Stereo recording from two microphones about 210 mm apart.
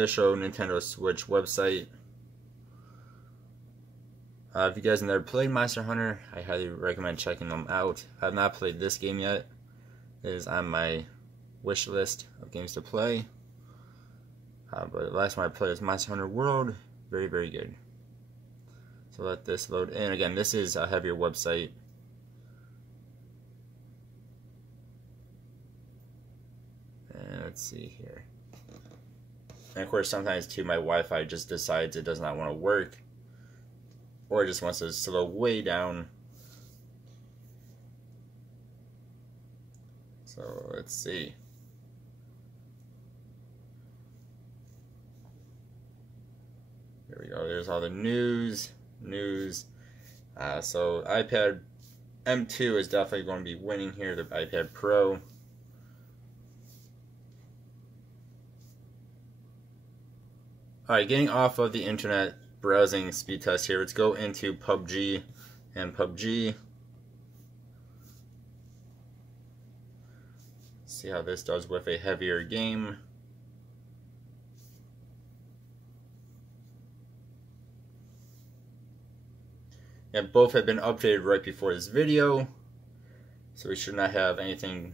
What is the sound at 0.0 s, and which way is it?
Speech, 10° right (ahead or behind).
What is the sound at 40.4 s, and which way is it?
Speech, centre (ahead or behind).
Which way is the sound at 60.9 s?
Centre (ahead or behind).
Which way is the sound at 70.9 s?
Centre (ahead or behind).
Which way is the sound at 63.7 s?
Centre (ahead or behind).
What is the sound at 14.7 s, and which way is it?
Speech, 20° right (ahead or behind).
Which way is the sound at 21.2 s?
20° right (ahead or behind).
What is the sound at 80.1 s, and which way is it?
Speech, centre (ahead or behind).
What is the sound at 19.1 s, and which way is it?
Speech, 20° right (ahead or behind).